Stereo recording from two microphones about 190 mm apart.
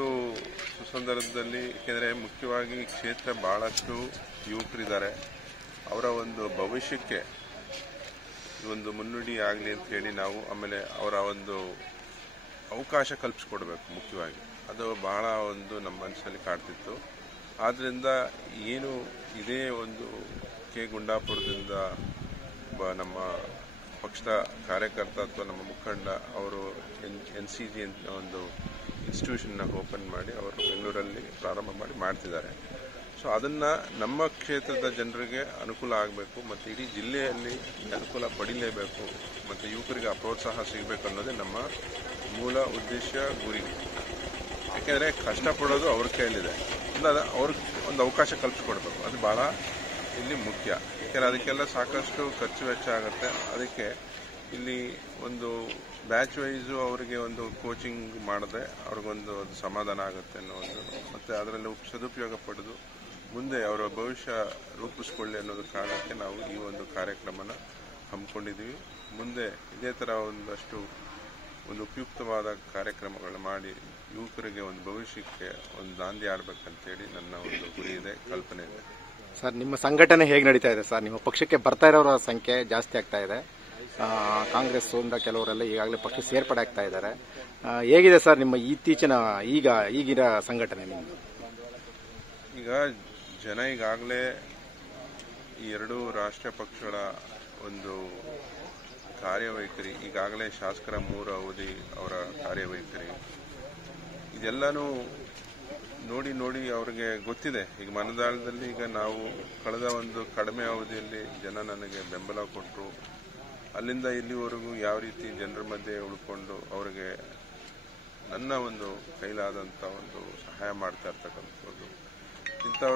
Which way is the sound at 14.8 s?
Centre (ahead or behind).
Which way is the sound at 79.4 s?
5° right (ahead or behind).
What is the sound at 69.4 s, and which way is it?
Speech, centre (ahead or behind).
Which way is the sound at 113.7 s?
5° left (ahead or behind).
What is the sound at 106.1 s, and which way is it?
Speech, 5° left (ahead or behind).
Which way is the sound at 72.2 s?
Centre (ahead or behind).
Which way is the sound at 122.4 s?
60° left (ahead or behind).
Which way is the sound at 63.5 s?
Centre (ahead or behind).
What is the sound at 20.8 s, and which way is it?
Speech, centre (ahead or behind).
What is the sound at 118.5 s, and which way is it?
Speech, 5° left (ahead or behind).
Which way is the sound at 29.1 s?
Centre (ahead or behind).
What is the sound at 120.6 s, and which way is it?
Speech, 5° left (ahead or behind).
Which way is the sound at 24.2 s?
Centre (ahead or behind).